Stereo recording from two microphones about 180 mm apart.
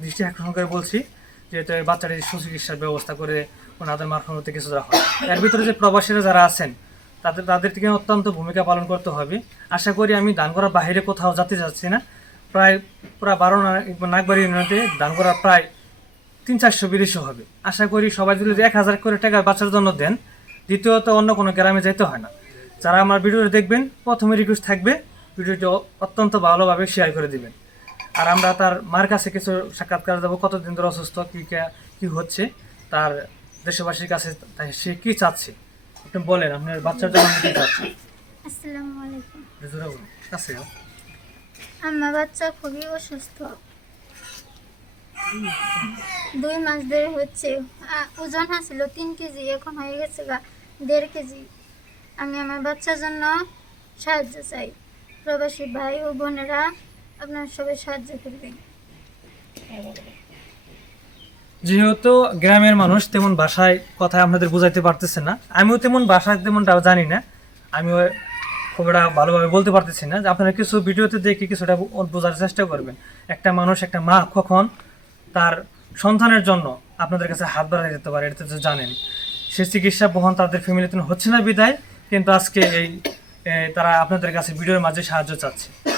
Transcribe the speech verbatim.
দৃষ্টি আকর্ষণ করে বলছি যে বাচ্চাদের সুচিকিৎসার ব্যবস্থা করে ওনাদের মারফতে কিছু দেওয়া হয়। এর ভিতরে যে প্রবাসীরা যারা আছেন তাদের তাদের থেকে অত্যন্ত ভূমিকা পালন করতে হবে। আশা করি আমি ধানগড়ার বাইরে কোথাও যেতে চাচ্ছি না। প্রায় প্রায় বারো নাগবাড়ি ইউনিয়নে ধানগড়া প্রায় তিন চারশো বিদেশও হবে। আশা করি সবাই যদি এক হাজার করে টাকা বাচ্চার জন্য দেন, দ্বিতীয়ত অন্য কোনো গ্রামে যেতে হয় না। যারা আমার ভিডিওটা দেখবেন, প্রথমে রিকোয়েস্ট থাকবে ভিডিওটি অত্যন্ত ভালোভাবে শেয়ার করে দিবেন। আর আমরা তার মার কাছে কিছু সাক্ষাৎকার দেবো, কতদিন ধরে অসুস্থ, কী কী হচ্ছে, তার দেশবাসীর কাছে সে কী চাচ্ছে। আপনি বলেন আপনার বাচ্চার জন্য কী চাচ্ছেন? আসসালামু আলাইকুম। আছে আমার বাচ্চা খুবই অসুস্থ, দুই মাস ধরে হচ্ছে। ওজন আসছিল তিন কেজি, এখন হয়ে গেছে গা দেড় কেজি। আমি আমার বাচ্চার জন্য সাহায্য চাই। প্রবাসী ভাই ও বোনেরা আপনার সবাই সাহায্য করবেন। যেহেতু গ্রামের মানুষ তেমন ভাষায় কথা আপনাদের বোঝাইতে পারতেছে না, আমিও তেমন ভাষায় তেমনটা জানি না, আমিও খুব একটা ভালোভাবে বলতে পারতেছি না। আপনারা কিছু ভিডিওতে দেখে কিছুটা বোঝার চেষ্টা করবেন। একটা মানুষ, একটা মা কখন তার সন্তানের জন্য আপনাদের কাছে হাত বাড়াতে যেতে পারে, এটা তো জানেন। সে চিকিৎসা বহন তাদের ফ্যামিলিতে হচ্ছে না বিদায়, কিন্তু আজকে এই তারা আপনাদের কাছে ভিডিওর মাঝে সাহায্য চাচ্ছে।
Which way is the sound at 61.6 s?
35° left (ahead or behind).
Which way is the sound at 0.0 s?
10° left (ahead or behind).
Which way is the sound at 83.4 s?
5° left (ahead or behind).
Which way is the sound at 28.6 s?
10° left (ahead or behind).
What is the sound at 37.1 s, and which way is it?
Speech, 55° left (ahead or behind).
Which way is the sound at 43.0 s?
5° left (ahead or behind).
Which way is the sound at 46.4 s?
10° left (ahead or behind).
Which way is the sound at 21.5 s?
10° left (ahead or behind).